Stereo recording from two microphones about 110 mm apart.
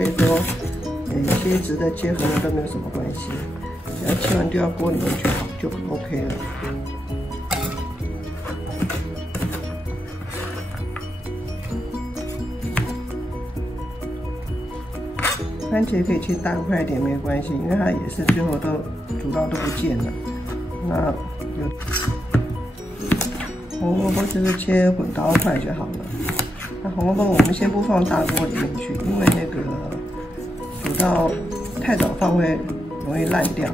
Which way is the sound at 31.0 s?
15° left (ahead or behind).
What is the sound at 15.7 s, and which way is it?
Speech, 15° left (ahead or behind).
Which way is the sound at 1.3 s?
20° left (ahead or behind).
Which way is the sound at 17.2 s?
15° left (ahead or behind).